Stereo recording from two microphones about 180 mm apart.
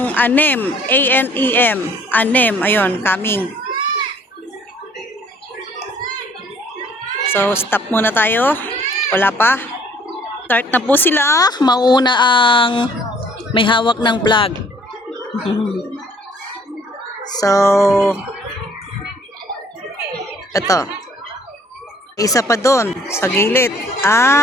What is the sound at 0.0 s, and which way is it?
Speech, 10° left (ahead or behind).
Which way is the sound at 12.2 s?
25° left (ahead or behind).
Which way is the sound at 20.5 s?
20° left (ahead or behind).